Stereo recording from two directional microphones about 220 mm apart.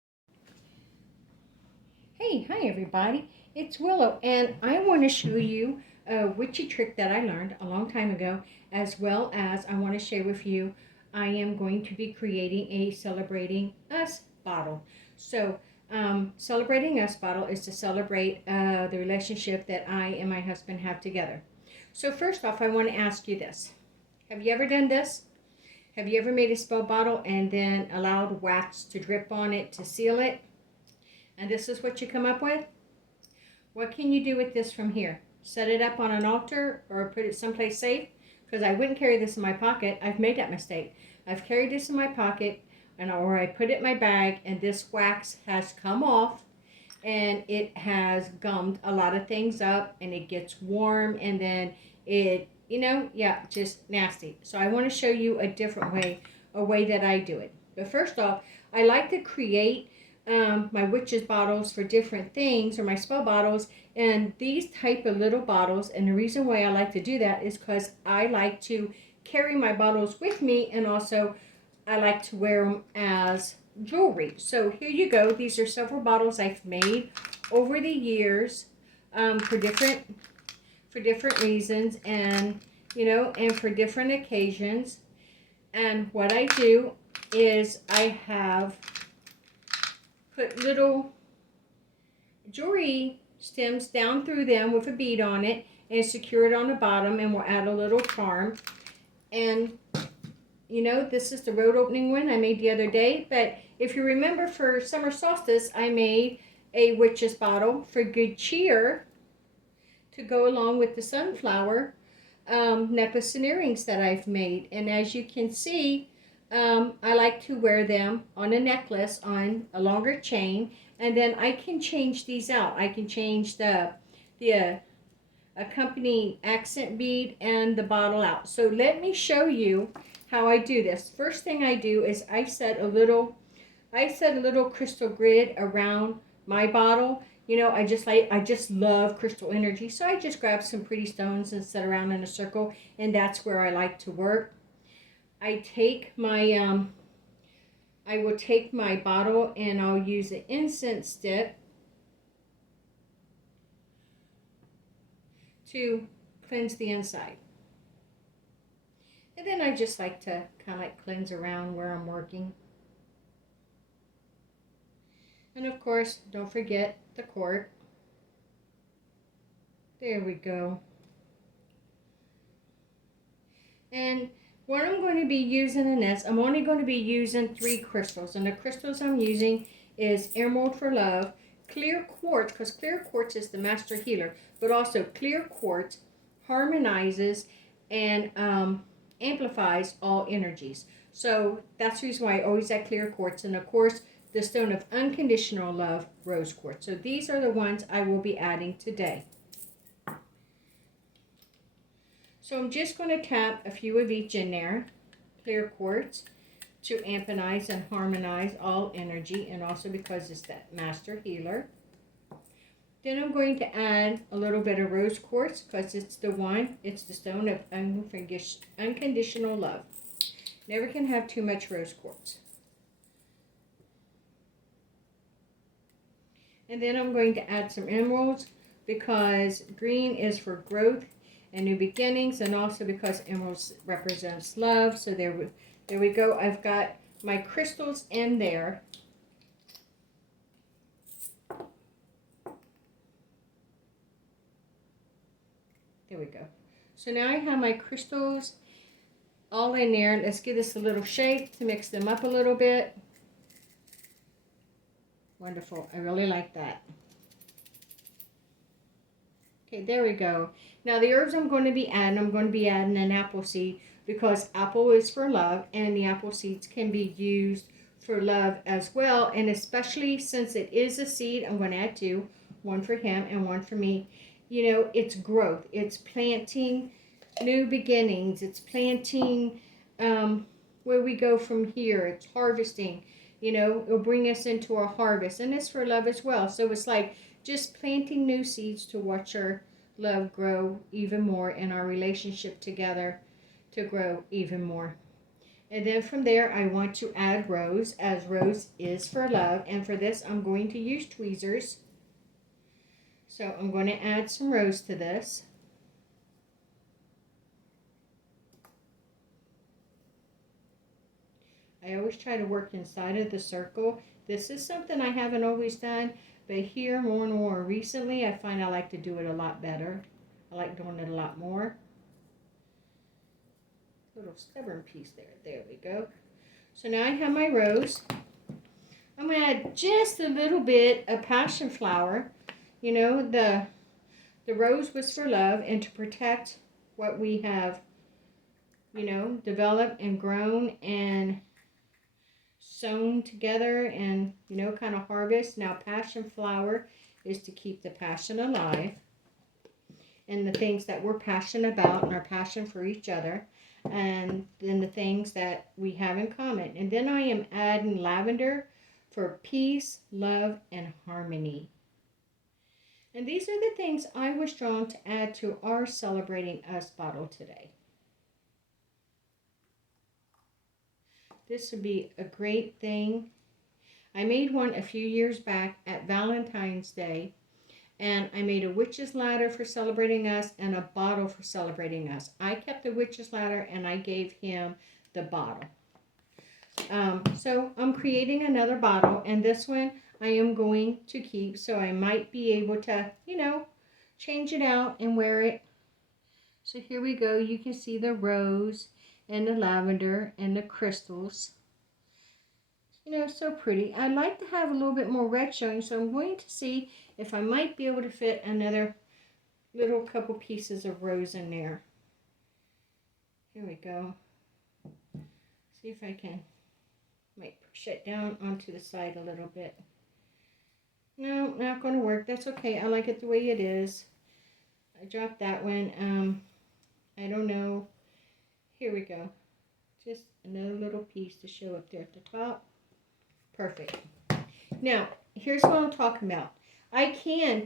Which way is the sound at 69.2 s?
30° right (ahead or behind).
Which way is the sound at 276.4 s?
30° right (ahead or behind).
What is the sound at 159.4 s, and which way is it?
Speech, 30° right (ahead or behind).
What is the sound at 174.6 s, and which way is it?
A woman's voice, 30° right (ahead or behind).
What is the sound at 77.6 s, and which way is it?
Speech, 30° right (ahead or behind).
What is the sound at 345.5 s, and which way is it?
Speech, 35° right (ahead or behind).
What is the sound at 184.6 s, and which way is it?
A woman's voice, 30° right (ahead or behind).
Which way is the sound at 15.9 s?
30° right (ahead or behind).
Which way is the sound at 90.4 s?
30° right (ahead or behind).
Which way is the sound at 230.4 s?
30° right (ahead or behind).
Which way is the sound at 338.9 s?
35° right (ahead or behind).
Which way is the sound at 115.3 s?
25° right (ahead or behind).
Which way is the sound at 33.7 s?
30° right (ahead or behind).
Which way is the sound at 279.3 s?
30° right (ahead or behind).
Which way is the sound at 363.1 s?
30° right (ahead or behind).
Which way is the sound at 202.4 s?
30° right (ahead or behind).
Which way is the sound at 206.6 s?
10° right (ahead or behind).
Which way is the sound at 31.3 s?
30° right (ahead or behind).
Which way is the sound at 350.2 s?
35° right (ahead or behind).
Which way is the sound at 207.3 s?
30° right (ahead or behind).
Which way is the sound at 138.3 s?
30° right (ahead or behind).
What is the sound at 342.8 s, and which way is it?
A woman's voice, 30° right (ahead or behind).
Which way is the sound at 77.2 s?
10° right (ahead or behind).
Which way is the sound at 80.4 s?
10° right (ahead or behind).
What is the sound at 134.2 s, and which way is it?
A woman's voice, 30° right (ahead or behind).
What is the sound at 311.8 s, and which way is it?
Speech, 30° right (ahead or behind).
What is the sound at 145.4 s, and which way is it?
Speech, 30° right (ahead or behind).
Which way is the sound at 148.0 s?
30° right (ahead or behind).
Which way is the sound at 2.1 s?
40° right (ahead or behind).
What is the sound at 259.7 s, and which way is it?
Speech, 25° right (ahead or behind).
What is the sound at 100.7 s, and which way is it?
A woman's voice, 30° right (ahead or behind).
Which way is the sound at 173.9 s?
30° right (ahead or behind).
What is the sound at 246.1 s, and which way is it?
Speech, 30° right (ahead or behind).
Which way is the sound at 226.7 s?
30° right (ahead or behind).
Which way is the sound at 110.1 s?
30° right (ahead or behind).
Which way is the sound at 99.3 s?
30° right (ahead or behind).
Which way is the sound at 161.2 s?
30° right (ahead or behind).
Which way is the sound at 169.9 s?
30° right (ahead or behind).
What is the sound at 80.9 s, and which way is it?
Speech, 30° right (ahead or behind).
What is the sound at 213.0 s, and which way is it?
Speech, 30° right (ahead or behind).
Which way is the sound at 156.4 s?
30° right (ahead or behind).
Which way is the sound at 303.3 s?
30° right (ahead or behind).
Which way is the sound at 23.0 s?
30° right (ahead or behind).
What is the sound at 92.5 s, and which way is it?
A woman's voice, 30° right (ahead or behind).